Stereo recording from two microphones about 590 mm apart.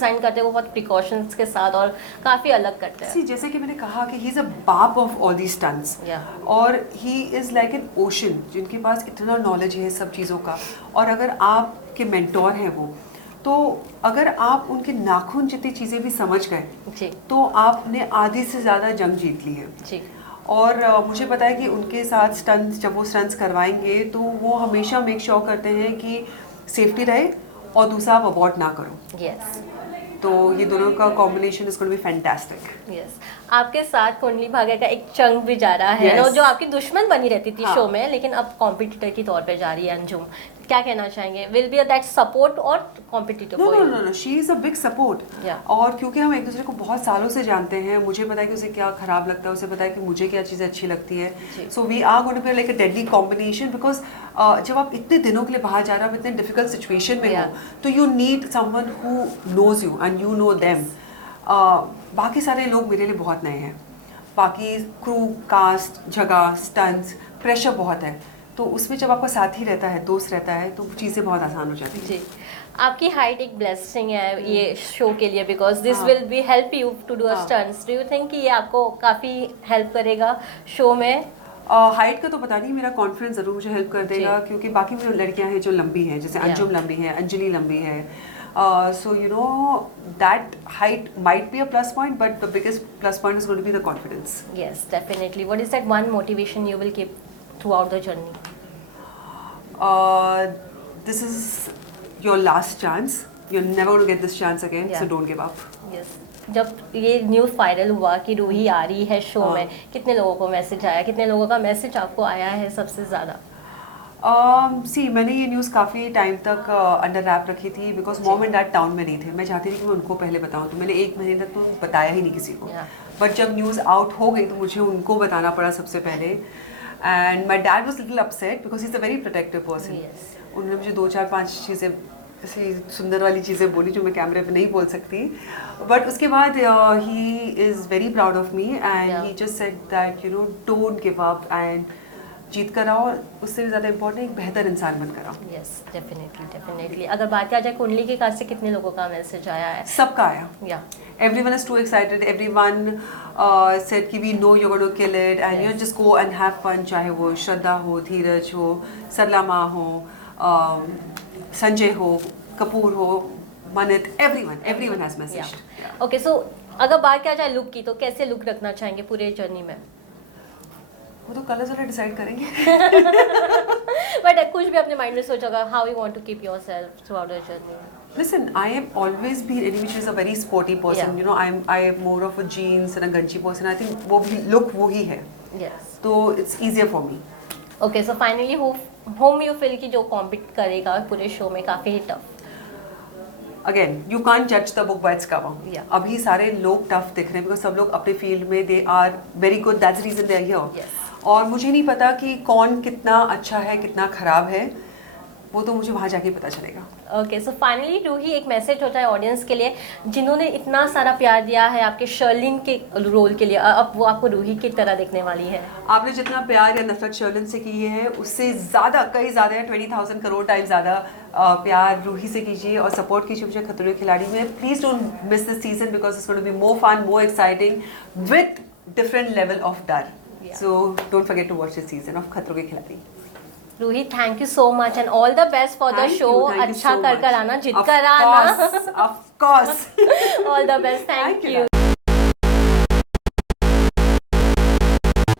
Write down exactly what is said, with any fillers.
Sign करते हैं वो बहुत प्रिकॉशंस के साथ और काफ़ी अलग करते हैं। See, जैसे कि मैंने कहा कि ही इज़ अ बाप ऑफ ऑल दी स्टंट्स और he is like an ocean जिनके पास इतना नॉलेज है सब चीज़ों का। और अगर आपके मेंटोर हैं वो, तो अगर आप उनके नाखून जितनी चीज़ें भी समझ गए तो आपने आधी से ज़्यादा जंग जीत ली है। और uh, मुझे पता है कि उनके साथ स्टंट्स जब वो स्टंट्स करवाएंगे तो वो हमेशा मेक श्योर करते हैं कि सेफ्टी रहे और दूसरा आप अबॉर्ट ना करो। yes. तो ये दोनों का combination is going to be fantastic. Yes, आपके साथ कुंडली भाग्य का एक चंक भी जा रहा है yes. जो आपकी दुश्मन बनी रहती थी हाँ. शो में, लेकिन अब कॉम्पिटिटर की तौर पे जा रही है अंजुम। क्या कहना चाहेंगे? विल बी दैट सपोर्ट और competitor? No no no no, she is a big support. और क्योंकि हम एक दूसरे को बहुत सालों से जानते हैं, मुझे पता है कि उसे क्या खराब लगता है, उसे पता है कि मुझे क्या चीज़ अच्छी लगती है। So we are going to be like a deadly combination because जब आप इतने दिनों के लिए बाहर जा रहे हो, आप इतने डिफिकल्ट सिचुएशन में yeah. हो, तो you need someone who knows you and you know them. बाकी सारे लोग मेरे लिए बहुत नए हैं, बाकी क्रू, कास्ट, जगह, स्टंट्स, प्रेशर बहुत है, तो उसमें जब आपका साथी रहता है, दोस्त रहता है, तो चीज़ें बहुत आसान हो जाती हैं। जी, आपकी हाइट एक ब्लेसिंग है ये शो के लिए because this will be help you to do a stunts. Do you think कि ये आपको काफ़ी हेल्प करेगा शो में? हाइट uh, का तो पता नहीं, मेरा कॉन्फिडेंस ज़रूर मुझे हेल्प कर देगा क्योंकि बाकी भी लड़कियां हैं जो लंबी हैं, जैसे अंजुम लंबी है, अंजलि लंबी है। So you know that height might be a plus point but the biggest plus point is going to be the confidence. Yes, definitely. What is that one motivation you will keep through out the journey? This is your last chance, you're never going to get this chance again, yeah. so don't give up. Yes. जब ये news viral हुआ कि रूही आ रही है show हाँ. में, कितने लोगों को मैसेज आया, कितने लोगों का मैसेज आपको आया है सबसे ज़्यादा? सी um, मैंने ये न्यूज़ काफ़ी टाइम तक अंडर uh, रैप रखी थी because mom and dad town में नहीं थे। मैं चाहती थी कि मैं उनको पहले बताऊँ, तो मैंने एक महीने तक तो बताया ही नहीं किसी को। But yeah. जब न्यूज़ आउट हो गई तो मुझे उनको बताना पड़ा सबसे पहले। And my dad was little upset because he is a very protective person. उन्होंने मुझे दो चार पाँच चीज़ें ऐसी सुंदर वाली चीज़ें बोली जो मैं कैमरे पे नहीं बोल सकती, बट उसके बाद he is very proud of me and he just said that you know don't give up and जीत कर आओ, उससे भी ज़्यादा इम्पोर्टेंट एक बेहतर इंसान बन कर आओ। Yes, definitely definitely. अगर बात आ जाए कुंडली के कास्ट से कितने लोगों का मैसेज आया है? सबका आया। या everyone is too excited, everyone uh, said कि we know you're going to kill it and yes. you know just go and have fun, चाहे वो श्रद्धा हो, धीरज हो, सरला माँ हो, संजय हो, कपूर हो, Manit, everyone everyone has messaged. Okay, सो अगर बात क्या जाए लुक की, तो कैसे लुक रखना चाहेंगे पूरे जर्नी में? वो तो कलर्स वाले डिसाइड करेंगे। बट कुछ भी अपने माइंड में सोचा होगा, how you want to keep yourself through out the journey? Listen, I have always been any which is a very sporty person. Yeah. You know, I'm I am more of a jeans and a ganchi person. I think वो भी look वो ही है. Yes. So it's easier for me. Okay, so finally, who whom you feel कि जो compete करेगा पूरे show में काफी tough? Again, you can't judge the book by its cover. Yeah. अभी सारे लोग tough दिख रहे हैं because सब लोग अपने field में they are very good. That's the reason they are here. Yes. और मुझे नहीं पता कि कौन कितना अच्छा है, कितना खराब है, वो तो मुझे वहाँ जाके पता चलेगा। ओके, सो फाइनली रूही, एक मैसेज होता है ऑडियंस के लिए जिन्होंने इतना सारा प्यार दिया है आपके शर्लिन के रोल के लिए, अब वो आपको रूही की तरह देखने वाली है। आपने जितना प्यार या नफरत शर्लिन से की है उससे ज़्यादा, कई ज़्यादा है, ट्वेंटी थाउजेंड करोड़ टाइम ज़्यादा प्यार रूही से कीजिए और सपोर्ट कीजिए मुझे खतरों के खिलाड़ी में। Please don't miss this season because it's going to be more fun, more exciting with different level of डर। So don't forget to watch this season of खतरों के खिलाड़ी। Ruhi, thank you so much and all the best for the show. अच्छा कर कर आना, जीत कर आना। Of course, all the best, thank you.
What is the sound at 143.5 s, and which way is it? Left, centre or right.
Speech, left.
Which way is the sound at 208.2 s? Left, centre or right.
Right.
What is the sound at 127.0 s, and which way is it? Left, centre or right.
A woman's voice, left.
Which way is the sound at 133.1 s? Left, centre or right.
Left.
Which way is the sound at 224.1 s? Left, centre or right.
Left.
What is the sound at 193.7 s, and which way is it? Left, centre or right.
Speech, left.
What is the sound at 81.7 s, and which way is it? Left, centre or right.
A woman's voice, left.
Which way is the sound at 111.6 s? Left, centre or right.
Right.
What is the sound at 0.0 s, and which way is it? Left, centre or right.
A woman's voice, right.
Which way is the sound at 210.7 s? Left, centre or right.
Right.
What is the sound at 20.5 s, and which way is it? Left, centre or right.
A woman's voice, left.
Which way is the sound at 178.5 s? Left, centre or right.
Left.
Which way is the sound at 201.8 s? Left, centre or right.
Left.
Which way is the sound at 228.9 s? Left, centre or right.
Left.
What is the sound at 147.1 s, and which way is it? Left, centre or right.
A woman's voice, right.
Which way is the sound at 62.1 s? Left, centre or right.
Left.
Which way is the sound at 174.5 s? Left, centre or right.
Right.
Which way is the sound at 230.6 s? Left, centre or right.
Left.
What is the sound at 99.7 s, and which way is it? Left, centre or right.
A woman's voice, left.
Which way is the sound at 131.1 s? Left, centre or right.
Left.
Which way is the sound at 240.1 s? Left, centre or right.
Right.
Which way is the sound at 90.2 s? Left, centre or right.
Left.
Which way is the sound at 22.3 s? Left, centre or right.
Left.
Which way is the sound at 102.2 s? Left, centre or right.
Left.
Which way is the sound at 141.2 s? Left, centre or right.
Left.